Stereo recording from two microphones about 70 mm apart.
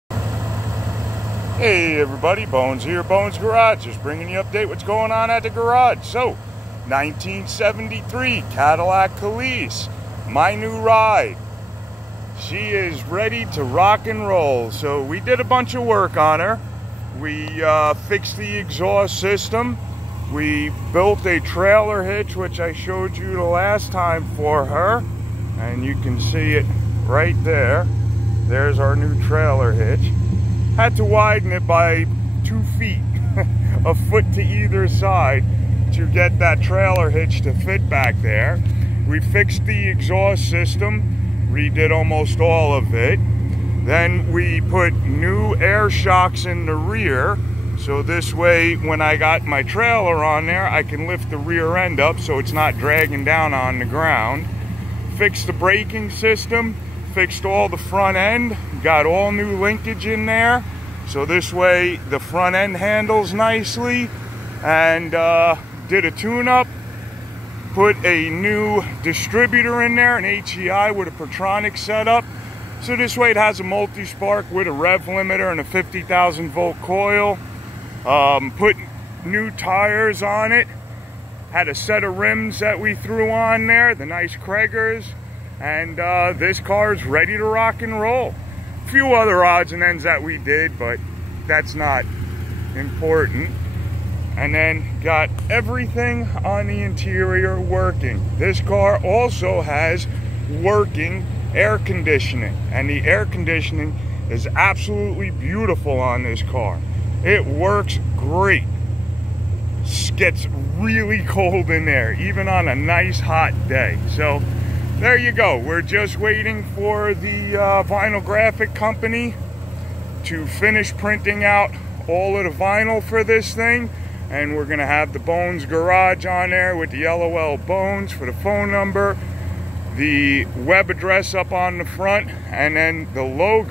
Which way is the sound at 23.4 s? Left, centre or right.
Right.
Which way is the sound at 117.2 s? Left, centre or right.
Right.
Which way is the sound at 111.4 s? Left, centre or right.
Centre.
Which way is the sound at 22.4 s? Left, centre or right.
Centre.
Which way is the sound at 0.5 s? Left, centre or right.
Right.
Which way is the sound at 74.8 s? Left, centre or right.
Left.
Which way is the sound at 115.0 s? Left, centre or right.
Centre.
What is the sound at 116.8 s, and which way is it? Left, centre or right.
Speech, right.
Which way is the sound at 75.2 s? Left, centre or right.
Centre.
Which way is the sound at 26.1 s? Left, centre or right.
Right.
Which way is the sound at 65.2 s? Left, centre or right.
Right.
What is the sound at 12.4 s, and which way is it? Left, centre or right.
Speech, right.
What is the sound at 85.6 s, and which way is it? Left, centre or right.
Speech, right.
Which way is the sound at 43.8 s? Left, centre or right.
Centre.